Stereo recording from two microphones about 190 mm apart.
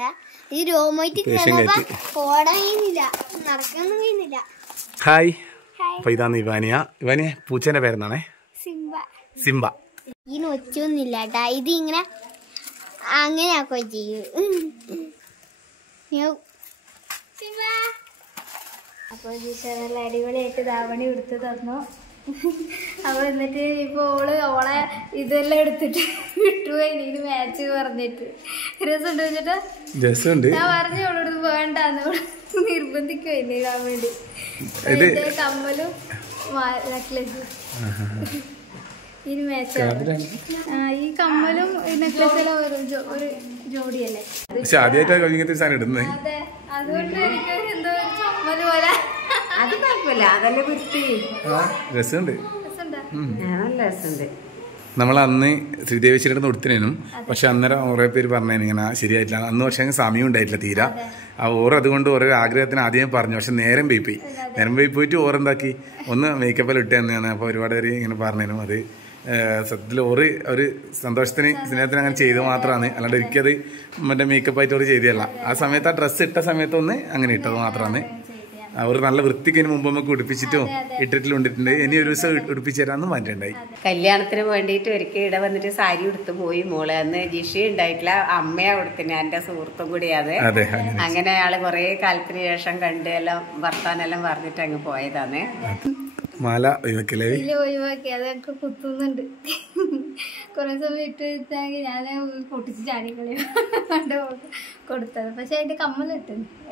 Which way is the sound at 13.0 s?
Centre (ahead or behind).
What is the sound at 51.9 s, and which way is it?
A man's voice, 15° right (ahead or behind).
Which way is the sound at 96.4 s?
10° right (ahead or behind).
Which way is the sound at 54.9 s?
20° right (ahead or behind).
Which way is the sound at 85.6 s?
10° right (ahead or behind).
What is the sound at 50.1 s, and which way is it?
A woman's voice, 25° left (ahead or behind).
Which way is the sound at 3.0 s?
55° right (ahead or behind).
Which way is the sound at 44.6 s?
20° right (ahead or behind).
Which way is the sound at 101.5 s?
30° right (ahead or behind).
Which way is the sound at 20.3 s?
15° right (ahead or behind).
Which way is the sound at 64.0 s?
15° right (ahead or behind).